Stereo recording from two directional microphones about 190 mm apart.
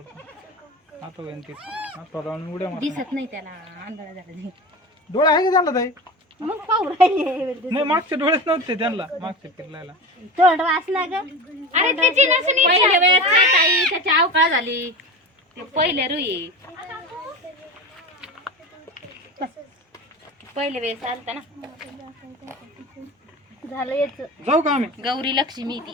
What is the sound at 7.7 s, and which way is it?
Speech, 25° right (ahead or behind).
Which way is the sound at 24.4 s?
35° right (ahead or behind).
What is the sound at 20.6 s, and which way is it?
A woman's voice, 35° right (ahead or behind).